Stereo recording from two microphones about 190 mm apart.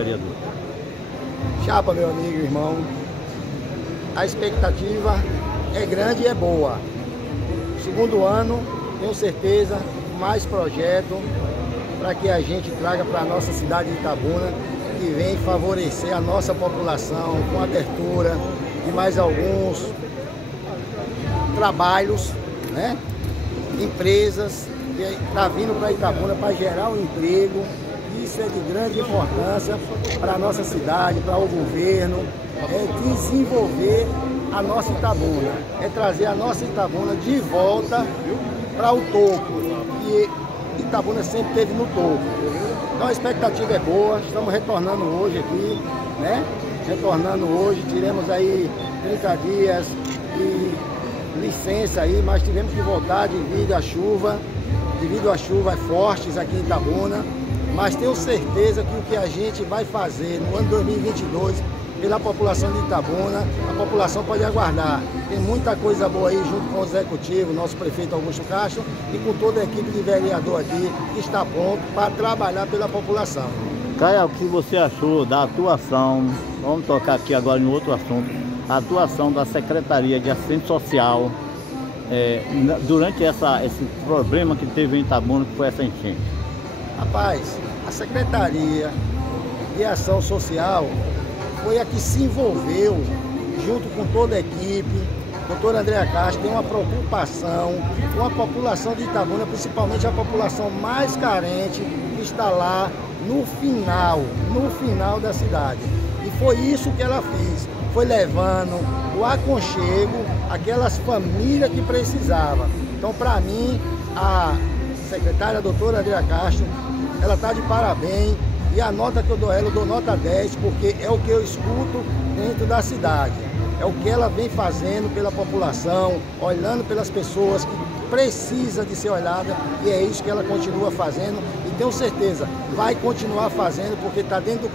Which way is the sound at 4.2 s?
5° right (ahead or behind).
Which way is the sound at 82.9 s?
25° left (ahead or behind).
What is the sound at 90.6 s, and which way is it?
Speech, 5° left (ahead or behind).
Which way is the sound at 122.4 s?
5° left (ahead or behind).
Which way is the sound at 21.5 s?
Centre (ahead or behind).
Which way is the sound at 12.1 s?
5° right (ahead or behind).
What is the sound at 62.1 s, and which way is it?
Speech, centre (ahead or behind).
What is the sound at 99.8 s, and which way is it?
Speech, 5° left (ahead or behind).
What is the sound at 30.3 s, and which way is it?
Speech, 10° right (ahead or behind).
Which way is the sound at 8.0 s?
5° right (ahead or behind).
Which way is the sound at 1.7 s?
Centre (ahead or behind).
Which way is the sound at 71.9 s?
Centre (ahead or behind).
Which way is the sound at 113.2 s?
5° left (ahead or behind).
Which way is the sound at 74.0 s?
20° left (ahead or behind).